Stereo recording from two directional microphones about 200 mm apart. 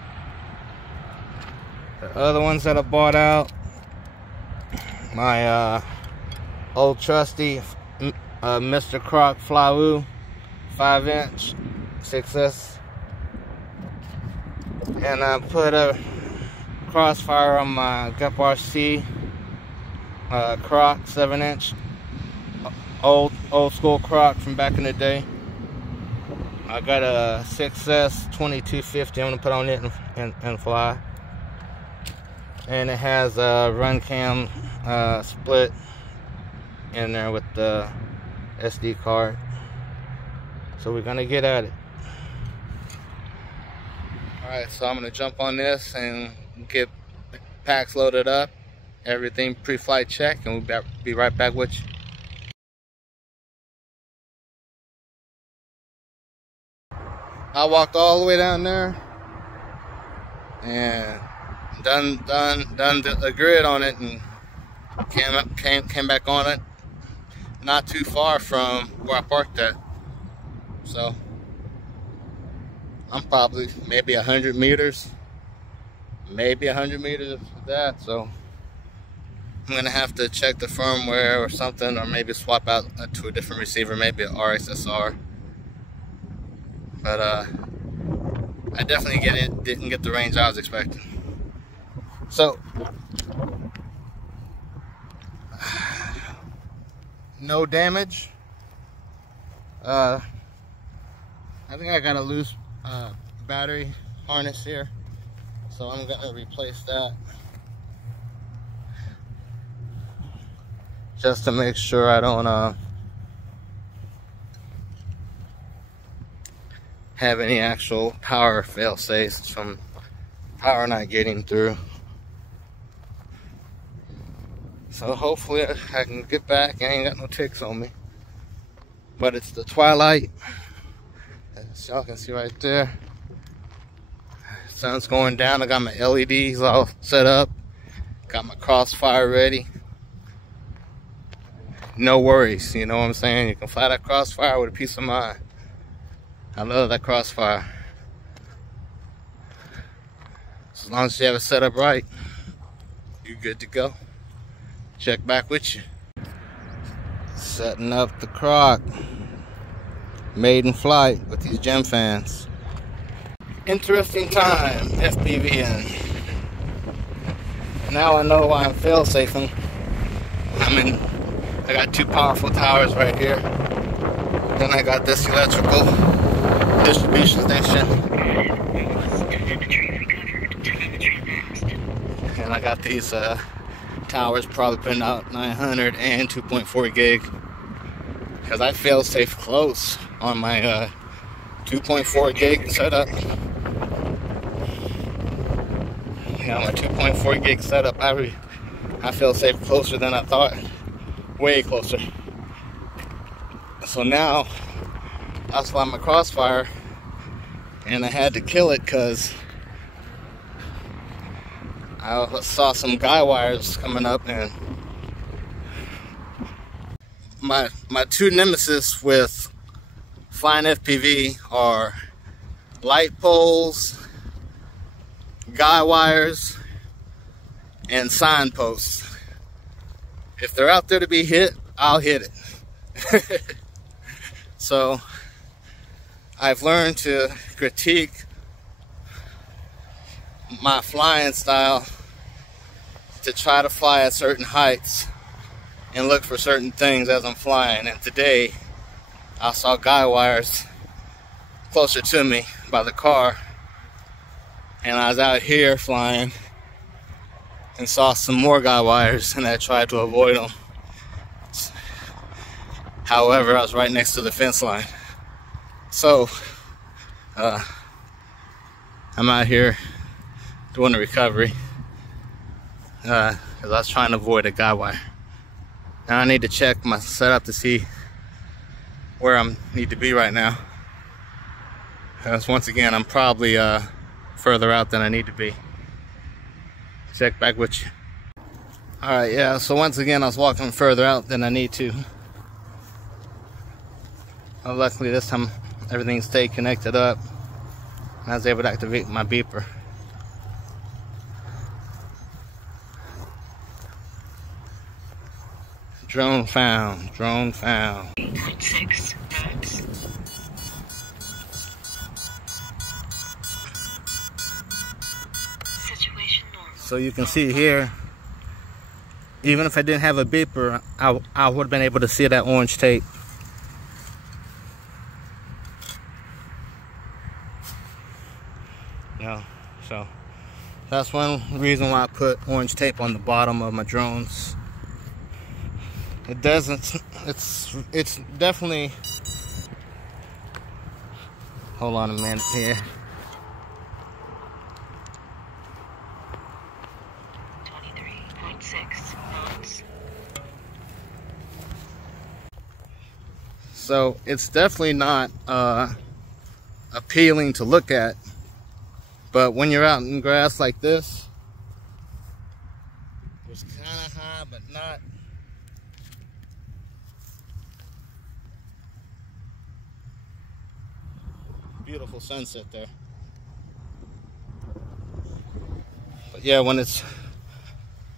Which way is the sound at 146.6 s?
Centre (ahead or behind).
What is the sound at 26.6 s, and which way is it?
Speech, 5° left (ahead or behind).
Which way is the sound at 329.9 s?
5° left (ahead or behind).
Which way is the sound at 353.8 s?
5° left (ahead or behind).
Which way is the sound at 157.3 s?
20° right (ahead or behind).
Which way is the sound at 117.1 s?
5° left (ahead or behind).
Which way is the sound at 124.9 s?
10° left (ahead or behind).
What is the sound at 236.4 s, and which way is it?
Speech, centre (ahead or behind).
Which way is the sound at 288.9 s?
Centre (ahead or behind).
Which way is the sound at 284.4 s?
Centre (ahead or behind).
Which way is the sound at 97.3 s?
20° right (ahead or behind).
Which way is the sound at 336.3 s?
Centre (ahead or behind).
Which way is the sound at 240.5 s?
Centre (ahead or behind).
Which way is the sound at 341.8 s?
10° right (ahead or behind).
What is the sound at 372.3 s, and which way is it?
Speech, 30° right (ahead or behind).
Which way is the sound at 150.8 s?
5° left (ahead or behind).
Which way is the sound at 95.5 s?
Centre (ahead or behind).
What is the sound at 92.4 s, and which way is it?
Speech, centre (ahead or behind).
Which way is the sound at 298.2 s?
Centre (ahead or behind).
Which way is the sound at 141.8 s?
5° left (ahead or behind).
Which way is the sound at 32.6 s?
10° left (ahead or behind).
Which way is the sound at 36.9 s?
10° left (ahead or behind).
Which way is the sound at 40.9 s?
10° left (ahead or behind).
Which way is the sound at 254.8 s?
5° left (ahead or behind).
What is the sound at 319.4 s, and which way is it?
Speech, 15° right (ahead or behind).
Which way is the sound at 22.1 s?
60° left (ahead or behind).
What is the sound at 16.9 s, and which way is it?
Speech, 10° left (ahead or behind).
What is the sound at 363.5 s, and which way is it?
Vehicle, 40° right (ahead or behind).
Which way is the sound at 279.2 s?
Centre (ahead or behind).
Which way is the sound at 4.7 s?
Centre (ahead or behind).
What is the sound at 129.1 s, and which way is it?
Speech, 5° left (ahead or behind).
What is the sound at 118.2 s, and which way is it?
Speech, 10° left (ahead or behind).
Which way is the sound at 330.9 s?
5° right (ahead or behind).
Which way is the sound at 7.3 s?
40° left (ahead or behind).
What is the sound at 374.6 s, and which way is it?
Vehicle, centre (ahead or behind).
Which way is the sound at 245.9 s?
Centre (ahead or behind).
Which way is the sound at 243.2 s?
Centre (ahead or behind).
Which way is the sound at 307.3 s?
Centre (ahead or behind).